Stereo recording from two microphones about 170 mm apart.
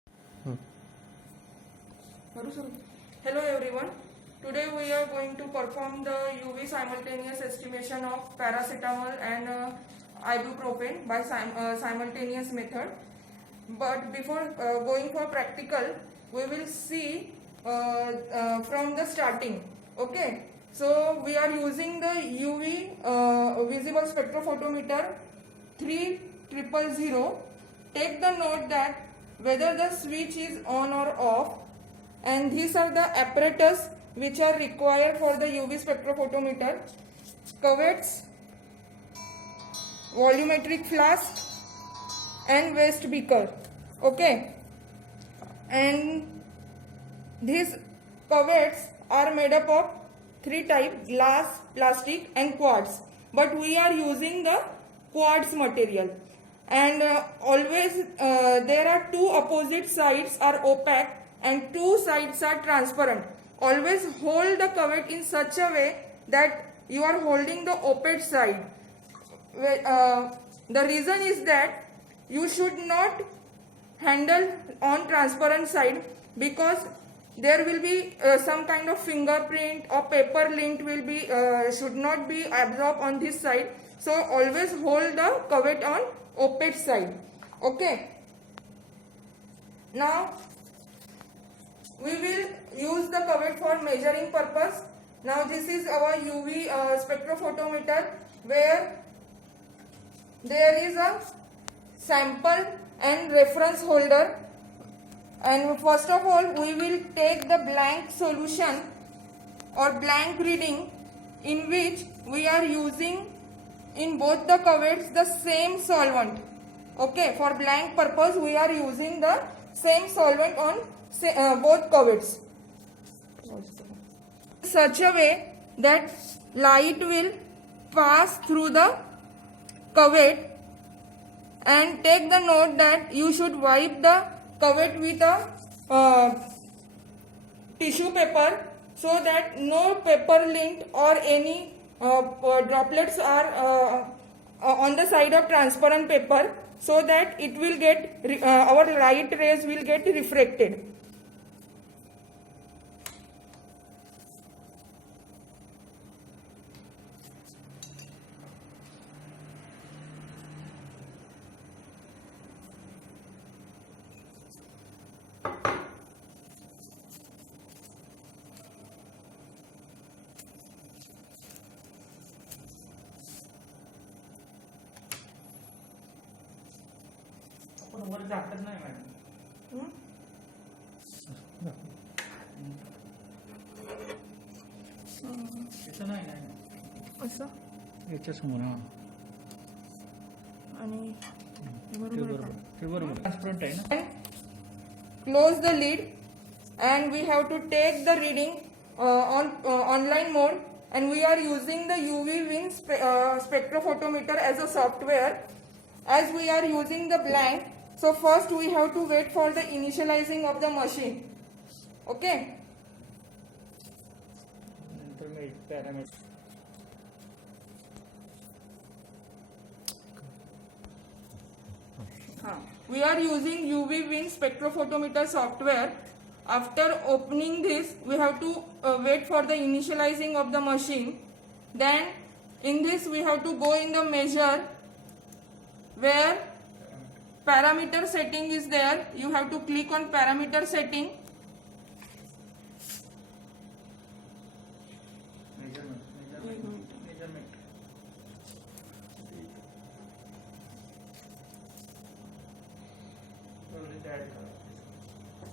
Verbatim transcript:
Hello everyone. Today we are going to perform the U V simultaneous estimation of paracetamol and uh, ibuprofen by sim uh, simultaneous method. But before uh, going for practical, we will see uh, uh, from the starting. Okay. So we are using the U V uh, visible spectrophotometer three thousand. Take the note that whether the switch is on or off, and these are the apparatus which are required for the U V spectrophotometer: cuvettes, volumetric flask, and waste beaker. Okay, and these cuvettes are made up of three types: glass, plastic, and quartz. But we are using the quartz material, and uh, always uh, there are two opposite sides are opaque and two sides are transparent. Always hold the cuvette in such a way that you are holding the opaque side. Uh, the reason is that you should not handle on transparent side, because there will be uh, some kind of fingerprint or paper lint will be uh, should not be absorbed on this side. So always hold the cuvette on opaque side. Okay. Now we will use the cuvette for measuring purpose. Now this is our U V uh, spectrophotometer, where there is a sample and reference holder. And first of all, we will take the blank solution or blank reading, in which we are using in both the cuvettes the same solvent. Okay, for blank purpose we are using the same solvent on uh, both cuvettes. Such a way that light will pass through the cuvette, and take the note that you should wipe the cuvette with a uh, tissue paper, so that no paper lint or any uh, uh, droplets are uh, uh, on the side of transparent paper, so that it will get uh, our light rays will get refracted. वर जातच नाही madam. असं नाही नाही असं याच्या समोर. हा, आणि बरोबर ते बरोबर ट्रान्सपरंट आहे ना. Close the lead and we have to take the reading uh, on uh, online mode, and we are using the U V Win spe uh, spectrophotometer as a software. As we are using the blank, so first we have to wait for the initializing of the machine. Okay. Intermediate parameters. We are using U V Win spectrophotometer software. After opening this, we have to uh, wait for the initializing of the machine. Then in this we have to go in the measure, where parameter setting is there. You have to click on parameter setting. Measurement. Measurement. Measurement.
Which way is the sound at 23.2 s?
25° right (ahead or behind).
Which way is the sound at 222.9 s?
30° right (ahead or behind).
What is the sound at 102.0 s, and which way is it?
A woman's voice, 25° right (ahead or behind).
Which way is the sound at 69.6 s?
20° right (ahead or behind).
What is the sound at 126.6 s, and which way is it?
A woman's voice, 30° right (ahead or behind).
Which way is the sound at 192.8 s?
70° right (ahead or behind).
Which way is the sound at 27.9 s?
35° right (ahead or behind).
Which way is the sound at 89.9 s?
25° right (ahead or behind).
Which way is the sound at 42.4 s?
55° right (ahead or behind).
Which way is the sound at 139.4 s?
40° right (ahead or behind).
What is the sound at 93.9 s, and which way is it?
A woman's voice, 20° right (ahead or behind).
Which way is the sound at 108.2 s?
30° right (ahead or behind).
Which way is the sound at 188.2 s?
70° right (ahead or behind).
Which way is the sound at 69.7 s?
20° right (ahead or behind).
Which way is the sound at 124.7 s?
50° right (ahead or behind).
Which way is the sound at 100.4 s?
25° right (ahead or behind).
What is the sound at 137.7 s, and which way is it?
A woman's voice, 40° right (ahead or behind).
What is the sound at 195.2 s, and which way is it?
A woman's voice, 30° right (ahead or behind).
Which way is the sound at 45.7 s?
50° right (ahead or behind).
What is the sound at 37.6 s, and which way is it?
A woman's voice, 65° right (ahead or behind).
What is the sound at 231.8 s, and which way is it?
A woman's voice, 35° right (ahead or behind).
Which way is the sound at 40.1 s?
60° right (ahead or behind).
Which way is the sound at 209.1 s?
20° right (ahead or behind).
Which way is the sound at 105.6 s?
15° right (ahead or behind).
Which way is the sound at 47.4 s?
50° right (ahead or behind).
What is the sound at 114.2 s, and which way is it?
A woman's voice, 30° right (ahead or behind).